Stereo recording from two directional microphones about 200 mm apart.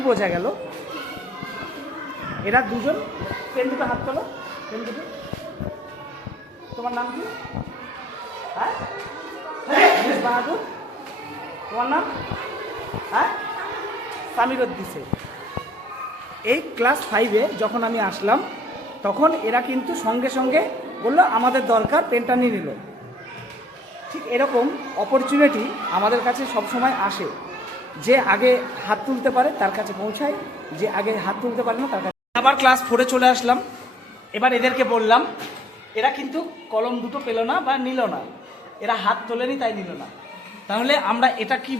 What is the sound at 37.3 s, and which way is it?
A woman's voice, centre (ahead or behind).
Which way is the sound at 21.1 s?
15° right (ahead or behind).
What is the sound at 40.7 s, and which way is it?
A woman's voice, 5° left (ahead or behind).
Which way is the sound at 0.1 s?
15° right (ahead or behind).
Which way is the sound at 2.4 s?
15° right (ahead or behind).